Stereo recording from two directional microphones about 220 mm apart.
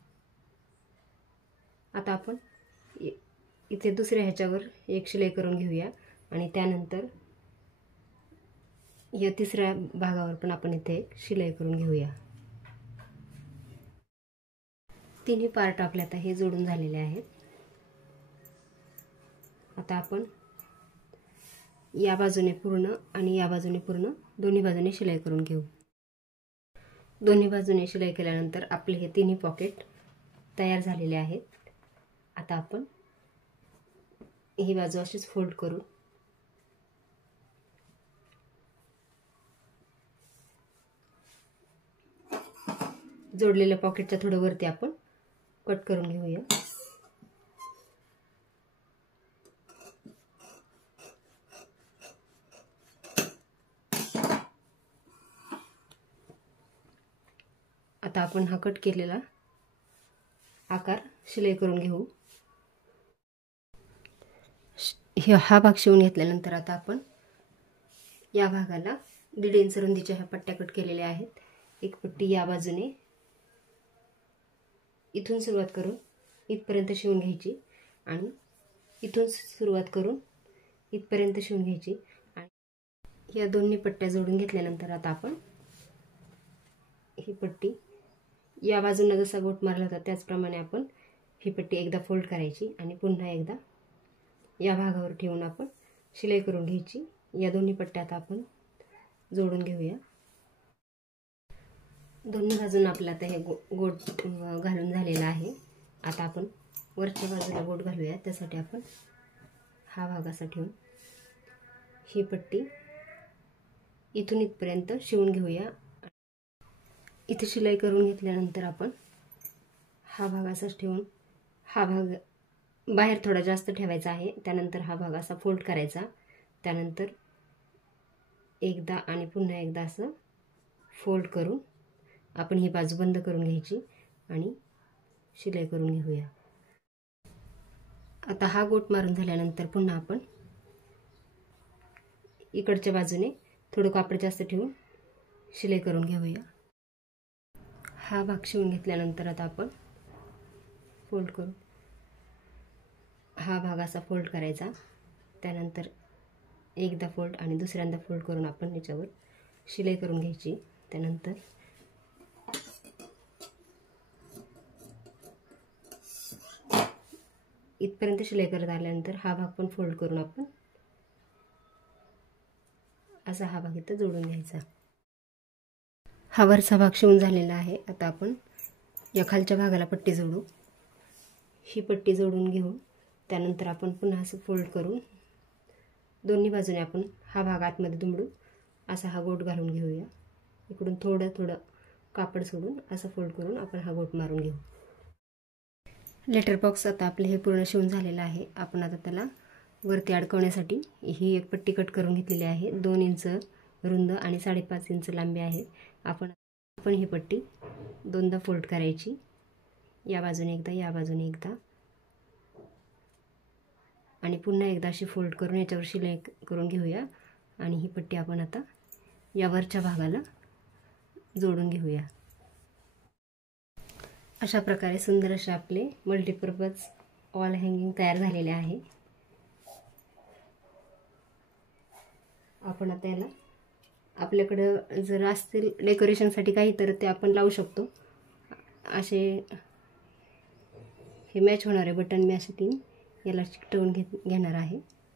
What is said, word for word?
आता आपण इथे दुसऱ्या ह्याच्यावर एक शिलाई करून घेऊया आणि त्यानंतर या तिसऱ्या भागावर पण आपण इथे एक शिलाई करून घेऊया। तिन्ही पार्ट आपले आता हे जोडून झालेले आहेत। आता आपण या बाजूने पूर्ण आणि या बाजूने पूर्ण दोन्ही बाजूने शिलाई करून घेऊ। दोन्ही बाजूने शिलाई केल्यानंतर आपले हे तिन्ही पॉकेट तयार झालेले आहेत। आता आपण ही बाजू अशीच फोल्ड करू जोडलेल्या पॉकेटच्या थोडं वरती आपण कट करून घेऊया। आता आपण हा कट केलेला आकार शिलाई करून घेऊ। हा भाग शिवून घेतल्यानंतर आता आपण या भागाला दीड इंच रुंदीच्या ह्या पट्ट्या कट केलेल्या आहेत। एक पट्टी या बाजूने इथून सुरुवात करून इथपर्यंत शिवून घ्यायची आणि इथून सुरुवात करून इथपर्यंत शिवून घ्यायची आणि या दोन्ही पट्ट्या जोडून घेतल्यानंतर आता आपण ही पट्टी या बाजूने जसा गोट मारला होता त्याचप्रमाणे आपण ही पट्टी एकदा फोल्ड करायची आणि पुन्हा एकदा या भागावर ठेवून आपण शिलाई करून घ्यायची। या दोन्ही पट्ट्या आता आपण जोडून घेऊया। दोन्ही बाजून आपला आता हे गो गोट घालून झालेला आहे। आता आपण वरच्या बाजूला गोट घालूया। त्यासाठी आपण हा भाग असा ठेवून ही पट्टी इथून इथपर्यंत शिवून घेऊया। इथे शिलाई करून घेतल्यानंतर आपण हा भाग असाच ठेवून हा भाग बाहेर थोडा जास्त ठेवायचा आहे। त्यानंतर हा भाग असा फोल्ड करायचा, त्यानंतर एकदा आणि पुन्हा एकदा असं फोल्ड करून आपण ही बाजू बंद करून घ्यायची आणि शिलाई करून घेऊया। आता हा गोट मारून झाल्यानंतर पुन्हा आपण इकडच्या बाजूने थोडं कापड जास्त ठेवून शिलाई करून घेऊया। हा भाग शिवून घेतल्यानंतर आता आपण फोल्ड करू हा भाग असा फोल्ड करायचा, त्यानंतर एकदा फोल्ड आणि दुसऱ्यांदा फोल्ड करून आपण याच्यावर शिलाई करून घ्यायची। त्यानंतर इथपर्यंत शिलाई करत आल्यानंतर हा भाग पण फोल्ड करून आपण असा हा भाग इथं जोडून घ्यायचा। हा वरचा भाग शिवून झालेला आहे। आता आपण या खालच्या भागाला पट्टी जोडू। ही पट्टी जोडून घेऊन त्यानंतर आपण पुन्हा असं फोल्ड करून दोन्ही बाजूने आपण हा भाग आतमध्ये दुमडू असा हा गोट घालून घेऊया। इकडून थोडं थोडं कापड सोडून असं फोल्ड करून आपण हा गोट मारून घेऊ। लेटर बॉक्स आता आपले हे पूर्ण शिवून झालेलं आहे। आपण आता त्याला वरती अडकवण्यासाठी ही एक पट्टी कट करून घेतलेली आहे। दोन इंच रुंद आणि साडेपाच इंच लांबी आहे। आपण आपण ही पट्टी दोनदा फोल्ड करायची, या बाजूने एकदा या बाजूने एकदा आणि पुन्हा एकदा अशी फोल्ड करून याच्यावर शिलाई करून घेऊया आणि ही पट्टी आपण आता या वरच्या भागाला जोडून घेऊया। अशा प्रकारे सुंदर असे आपले मल्टीपर्पज वॉल हँगिंग तयार झालेले आहे। आपण आता याला आपल्याकडे जर असतील डेकोरेशनसाठी काही तर ते आपण लावू शकतो। असे हे मॅच होणारे बटन मी असे तीन याला चिकटवून घे घेणार आहे।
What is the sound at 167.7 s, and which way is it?
Speech, 40° right (ahead or behind).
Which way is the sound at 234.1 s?
50° right (ahead or behind).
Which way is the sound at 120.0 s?
40° right (ahead or behind).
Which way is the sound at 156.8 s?
45° right (ahead or behind).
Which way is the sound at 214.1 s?
50° right (ahead or behind).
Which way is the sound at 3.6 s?
45° right (ahead or behind).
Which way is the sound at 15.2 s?
45° right (ahead or behind).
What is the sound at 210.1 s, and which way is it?
Speech, 50° right (ahead or behind).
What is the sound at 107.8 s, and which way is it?
Speech, 45° right (ahead or behind).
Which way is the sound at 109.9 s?
45° right (ahead or behind).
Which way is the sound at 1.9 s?
45° right (ahead or behind).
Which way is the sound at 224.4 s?
55° right (ahead or behind).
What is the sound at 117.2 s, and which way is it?
A woman's voice, 45° right (ahead or behind).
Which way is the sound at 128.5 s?
40° right (ahead or behind).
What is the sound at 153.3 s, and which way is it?
A woman's voice, 40° right (ahead or behind).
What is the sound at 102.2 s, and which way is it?
Speech, 45° right (ahead or behind).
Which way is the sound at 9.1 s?
40° right (ahead or behind).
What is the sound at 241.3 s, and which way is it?
Speech, 40° right (ahead or behind).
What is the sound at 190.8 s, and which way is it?
Speech, 40° right (ahead or behind).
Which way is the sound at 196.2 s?
50° right (ahead or behind).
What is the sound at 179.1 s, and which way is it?
Speech, 45° right (ahead or behind).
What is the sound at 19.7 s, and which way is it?
Speech, 40° right (ahead or behind).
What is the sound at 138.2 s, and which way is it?
A woman's voice, 45° right (ahead or behind).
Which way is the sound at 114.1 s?
40° right (ahead or behind).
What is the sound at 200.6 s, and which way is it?
Speech, 55° right (ahead or behind).